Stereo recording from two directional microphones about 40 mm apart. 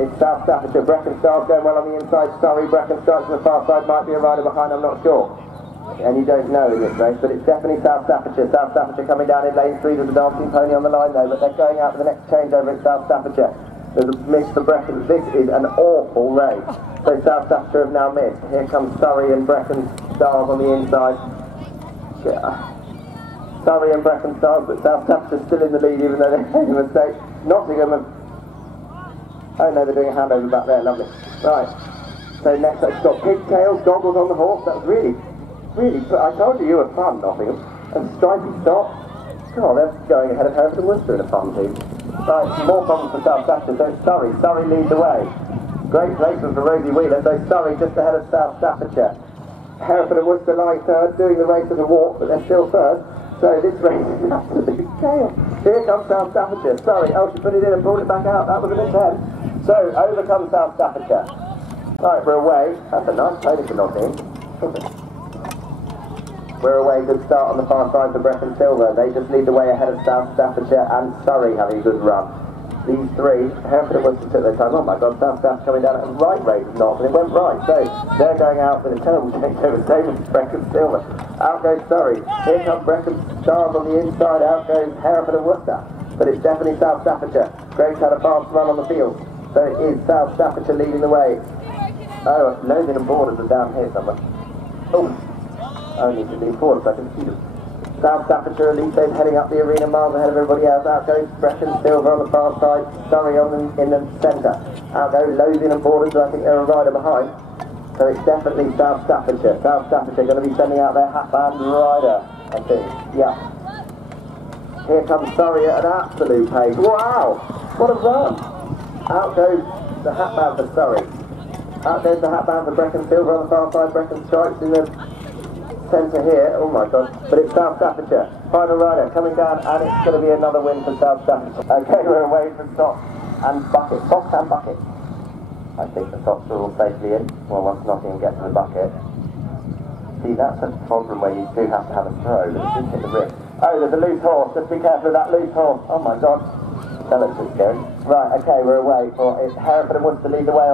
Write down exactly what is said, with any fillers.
South Staffordshire, Breckenstall's going well on the inside. Sorry, Breckenstall to the far side, might be a rider behind, I'm not sure. And you don't know in this race, but it's definitely South Staffordshire. South Staffordshire coming down in lane three. There's a Dancing Pony on the line though, but they're going out for the next changeover at South Staffordshire. There's a miss for Brecon. This is an awful race. So South Staffordshire have now missed. Here comes Surrey and Breckenstall on the inside. Surrey and Breckenstall, but South Staffordshire still in the lead even though they made a mistake. Nottingham and... Oh no, they're doing a handover back there, lovely. Right, so next up, got Pigtails, Goggles on the horse. That was really, really, I told you you were fun, Nottingham. And Stripey Stop. God, they're going ahead of Hereford and Worcester in a fun team. Right, more problems for South Staffordshire, so it's Surrey. Surrey leads the way. Great placement for Rosie Wheeler, so Surrey just ahead of South Staffordshire. Hereford and Worcester lying third, doing the race as a walk, but they're still third. So this race is an absolute chaos. Here comes South Staffordshire. Sorry, oh, she put it in and pulled it back out. That was an attempt. So, over comes South Staffordshire. Right, we're away. That's a nice pony for Nottingham. We're away. Good start on the far side for Brecon Silver. They just lead the way ahead of South Staffordshire and Surrey having a good run. These three, Hereford and Worcester took their time. Oh my God, South Staff coming down at a right rate of north, and it went right. So they're going out with a terrible takeover, same as Brecon Silver. Out goes Surrey. Here comes Brecon Stars on the inside. Out goes Hereford and Worcester. But it's definitely South Staffordshire. Grace had a fast run on the field. So it is South Staffordshire leading the way. Oh, Lothian and Borders are down here somewhere. Oh, only to lean forward so I can see them. South Staffordshire Elite is heading up the arena miles ahead of everybody else. Out goes Brecon Silver on the far side, Surrey on the, in the centre. Out goes Lothian and Borders, I think they're a rider behind. So it's definitely South Staffordshire. South Staffordshire going to be sending out their half-band rider, I think. Yeah. Here comes Surrey at an absolute pace. Wow! What a run! Out goes the half-band for Surrey. Out goes the half-band for Brecon Silver on the far side. Brecon Stripes in the centre here, oh my God, but it's South Staffordshire. Final rider coming down, and it's going to be another win for South Staffordshire. Okay, we're away from Fox and Bucket. Fox and Bucket. I think the Fox are all safely in. Well, once Nottingham gets to the bucket. See, that's a problem where you do have to have a throw, but it didn't hit the wrist. Oh, there's a loose horse. Just be careful of that loose horse. Oh my God. That looks a bit scary. Right, okay, we're away for it. Hereford and Worcester lead the way.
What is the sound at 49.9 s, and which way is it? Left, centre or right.
Speech, left.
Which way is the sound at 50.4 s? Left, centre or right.
Left.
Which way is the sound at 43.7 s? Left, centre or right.
Left.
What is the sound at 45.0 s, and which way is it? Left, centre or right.
Speech, left.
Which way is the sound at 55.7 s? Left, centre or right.
Centre.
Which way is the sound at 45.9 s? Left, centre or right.
Centre.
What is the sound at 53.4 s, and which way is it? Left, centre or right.
Speech, centre.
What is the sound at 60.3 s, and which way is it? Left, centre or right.
Speech, left.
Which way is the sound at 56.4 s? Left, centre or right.
Left.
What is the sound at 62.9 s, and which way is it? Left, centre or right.
Speech, left.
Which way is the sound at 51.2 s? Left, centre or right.
Left.